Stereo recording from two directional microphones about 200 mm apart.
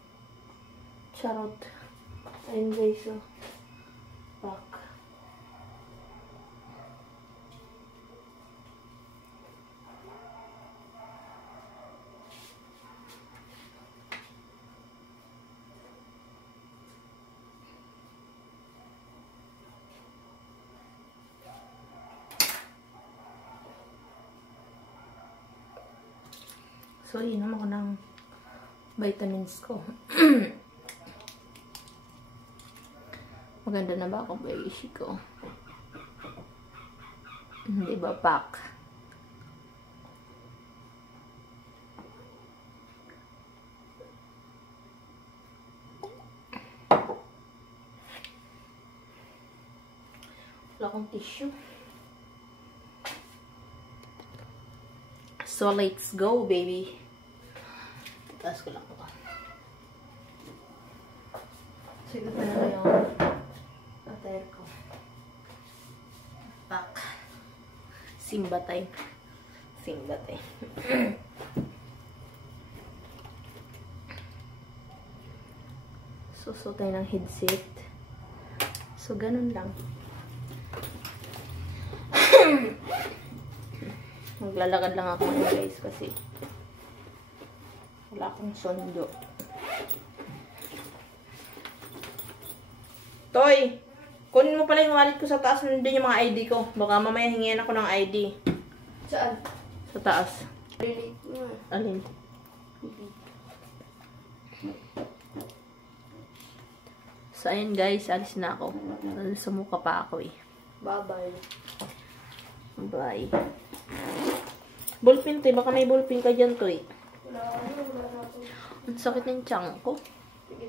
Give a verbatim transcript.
Charot. Enjoy so. Pak. So, inom ako ng vitamins ko. Maganda na ba ako, beshi ko? Hindi ba, pak? Wala akong tissue. So, let's go, baby. Taas ko lang ito. Sige pa na yung attire ko. Pak. Simba time. Simba time. Susuot tayo ng headset. So, ganun lang. Maglalakad lang ako ngayon, guys, kasi wala akong sondo. Toy, kunin mo pala yung wallet ko sa taas. Nandun yung mga I D ko. Baka mamaya hingin ako ng I D. Saan? Sa taas. Relate mo. Alin? So, ayun, guys. Alis na ako. Sa mukha pa ako eh. Bye-bye. Bye. Ballpen, Toy. Baka may ballpen ka dyan, Toy. Wala, wala, wala. Ang sakit ng tiyan ko. Sige,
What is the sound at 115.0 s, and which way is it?
Speech, 10° left (ahead or behind).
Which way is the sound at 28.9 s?
15° left (ahead or behind).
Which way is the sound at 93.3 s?
5° left (ahead or behind).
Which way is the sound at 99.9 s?
Centre (ahead or behind).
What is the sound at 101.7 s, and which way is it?
Speech, 15° left (ahead or behind).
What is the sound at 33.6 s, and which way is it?
Speech, 15° left (ahead or behind).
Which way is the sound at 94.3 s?
5° left (ahead or behind).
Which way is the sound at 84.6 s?
5° right (ahead or behind).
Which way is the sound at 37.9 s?
15° left (ahead or behind).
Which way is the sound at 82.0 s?
15° right (ahead or behind).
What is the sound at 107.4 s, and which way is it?
A woman's voice, 10° left (ahead or behind).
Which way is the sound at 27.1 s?
10° left (ahead or behind).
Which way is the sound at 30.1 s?
15° left (ahead or behind).